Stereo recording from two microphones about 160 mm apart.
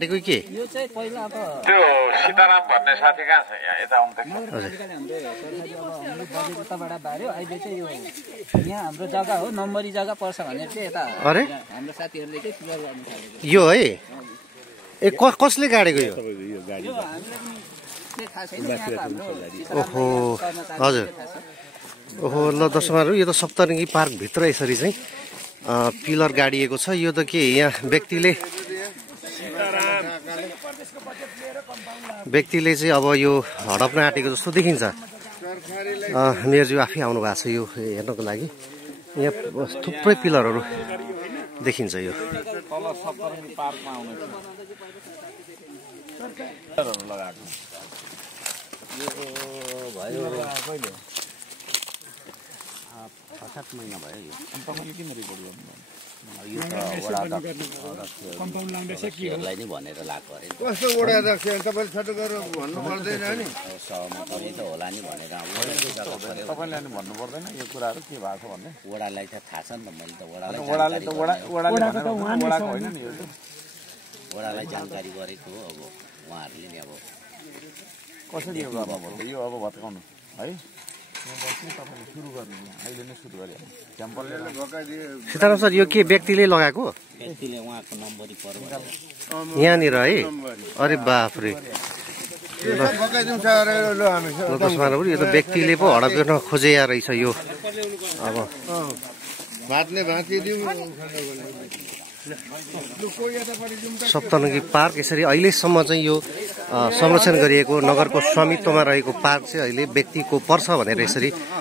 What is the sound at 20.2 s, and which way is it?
Speech, centre (ahead or behind).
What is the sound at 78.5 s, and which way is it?
Speech, 10° left (ahead or behind).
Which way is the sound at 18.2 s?
20° left (ahead or behind).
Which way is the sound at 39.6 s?
30° right (ahead or behind).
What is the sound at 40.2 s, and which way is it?
Speech, 15° right (ahead or behind).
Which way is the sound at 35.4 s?
75° left (ahead or behind).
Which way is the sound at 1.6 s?
90° right.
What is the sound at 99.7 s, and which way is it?
Speech, 70° right (ahead or behind).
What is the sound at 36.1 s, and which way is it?
Speech, 15° right (ahead or behind).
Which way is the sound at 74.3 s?
20° right (ahead or behind).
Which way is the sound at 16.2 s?
65° left (ahead or behind).